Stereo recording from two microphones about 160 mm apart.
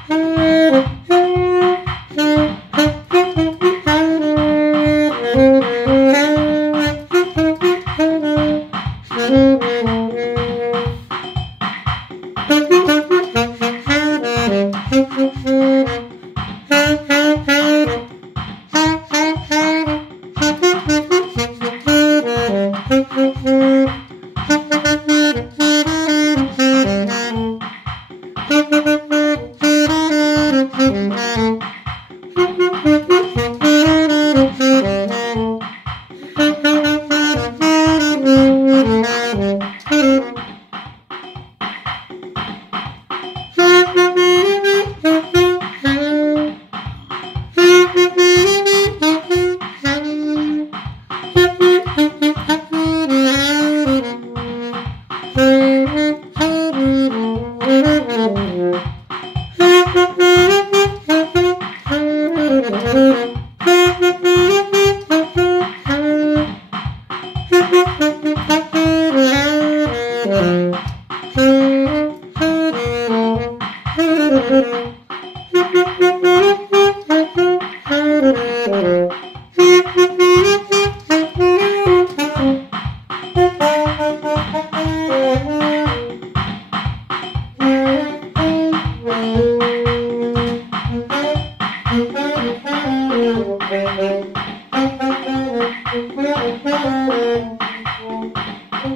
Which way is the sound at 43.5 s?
25° right (ahead or behind).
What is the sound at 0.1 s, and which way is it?
Saxophone, 15° right (ahead or behind).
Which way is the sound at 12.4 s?
15° right (ahead or behind).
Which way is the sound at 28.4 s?
20° right (ahead or behind).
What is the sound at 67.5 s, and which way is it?
Saxophone, 20° right (ahead or behind).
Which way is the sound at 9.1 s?
20° right (ahead or behind).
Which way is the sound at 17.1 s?
15° right (ahead or behind).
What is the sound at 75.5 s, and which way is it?
Clarinet, 20° right (ahead or behind).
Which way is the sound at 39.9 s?
20° right (ahead or behind).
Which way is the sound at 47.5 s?
20° right (ahead or behind).